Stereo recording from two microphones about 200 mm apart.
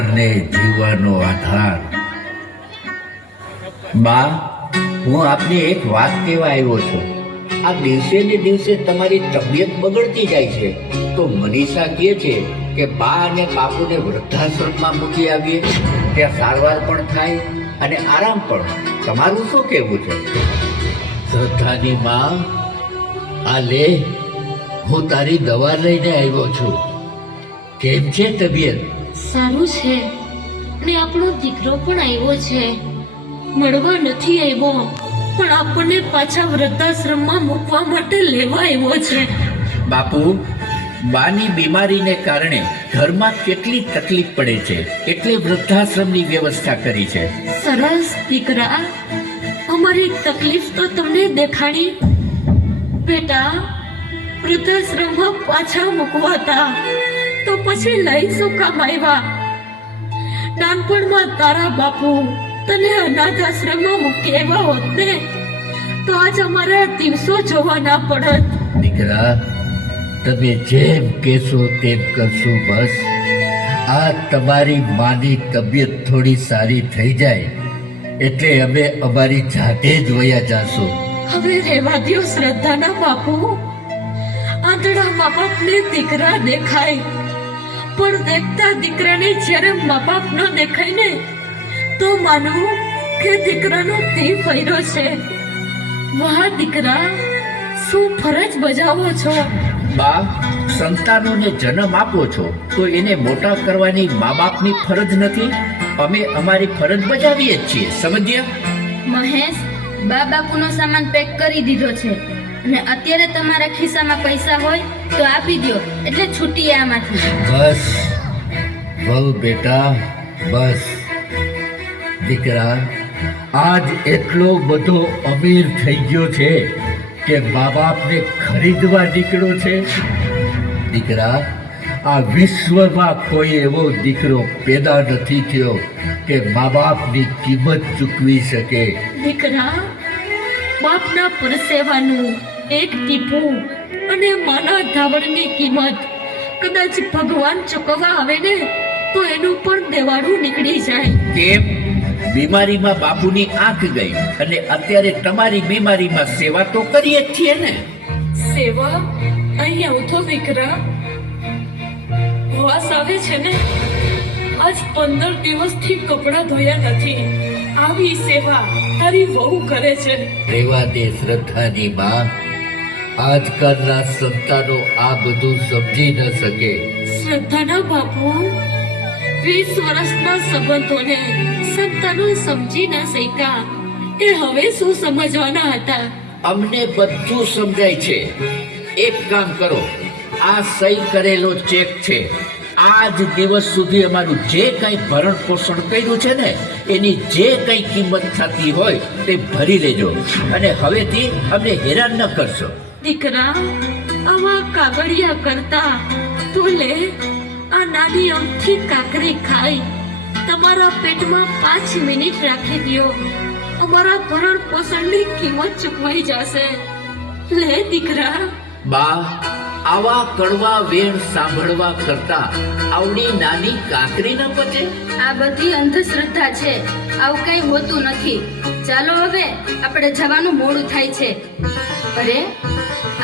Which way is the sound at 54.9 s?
50° left (ahead or behind).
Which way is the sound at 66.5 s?
15° right (ahead or behind).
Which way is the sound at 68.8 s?
50° left (ahead or behind).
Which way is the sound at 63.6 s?
50° left (ahead or behind).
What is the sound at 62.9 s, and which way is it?
A woman's voice, 15° right (ahead or behind).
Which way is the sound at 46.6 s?
50° left (ahead or behind).